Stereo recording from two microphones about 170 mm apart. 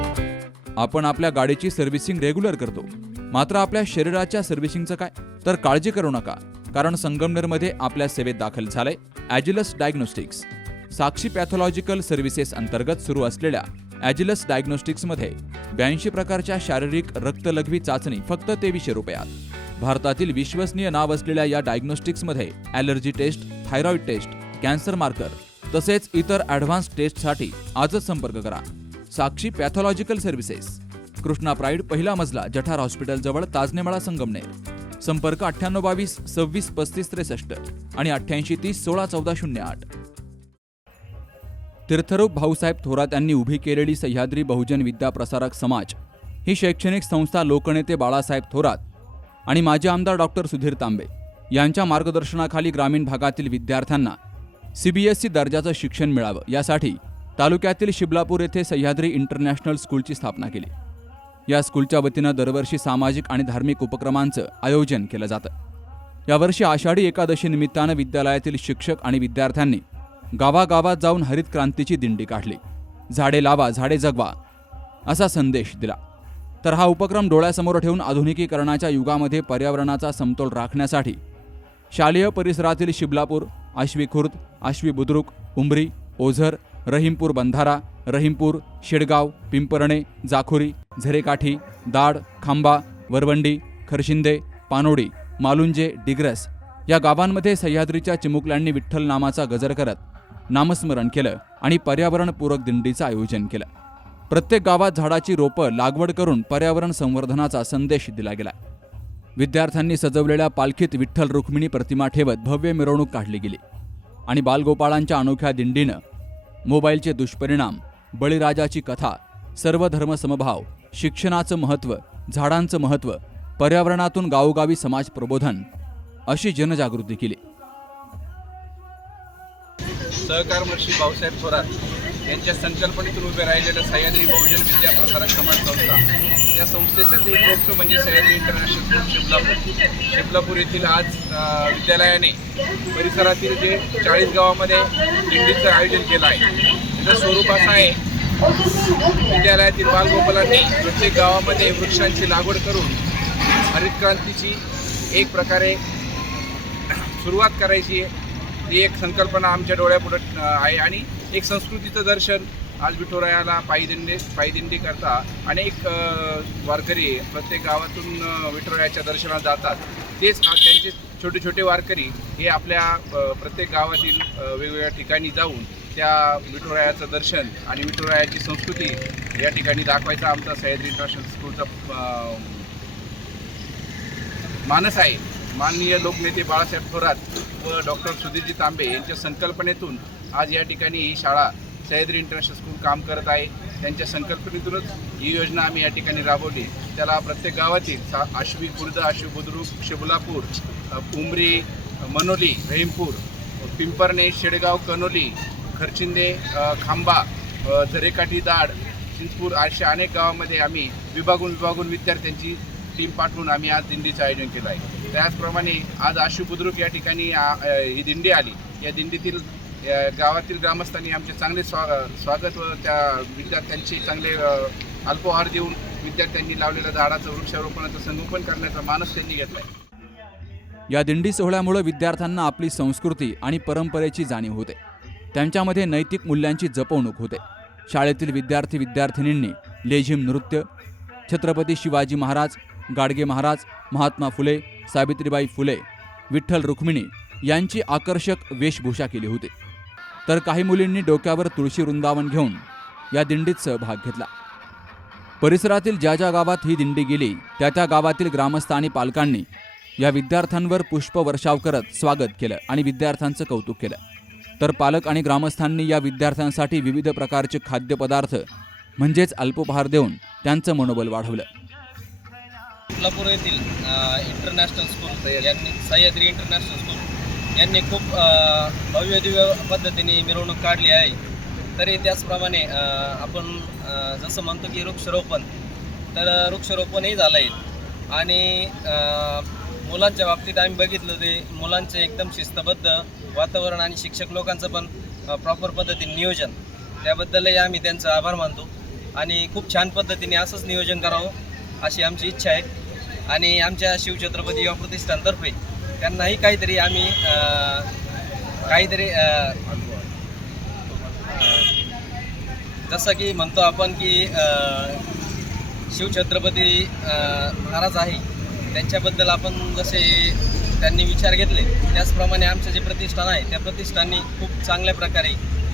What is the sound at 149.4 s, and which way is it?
Speech, 10° right (ahead or behind).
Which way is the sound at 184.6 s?
15° right (ahead or behind).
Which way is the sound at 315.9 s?
5° left (ahead or behind).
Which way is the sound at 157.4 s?
15° right (ahead or behind).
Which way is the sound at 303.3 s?
5° left (ahead or behind).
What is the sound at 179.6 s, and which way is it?
Speech, 15° right (ahead or behind).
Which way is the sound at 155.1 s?
20° right (ahead or behind).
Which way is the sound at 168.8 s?
15° right (ahead or behind).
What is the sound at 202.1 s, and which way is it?
Speech, 15° right (ahead or behind).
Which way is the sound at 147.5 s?
15° right (ahead or behind).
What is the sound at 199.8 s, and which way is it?
Speech, 15° right (ahead or behind).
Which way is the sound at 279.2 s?
10° left (ahead or behind).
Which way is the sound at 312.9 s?
5° left (ahead or behind).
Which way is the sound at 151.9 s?
15° right (ahead or behind).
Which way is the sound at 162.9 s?
15° right (ahead or behind).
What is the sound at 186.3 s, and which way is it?
Speech, 15° right (ahead or behind).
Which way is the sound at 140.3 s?
10° right (ahead or behind).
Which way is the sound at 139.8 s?
35° right (ahead or behind).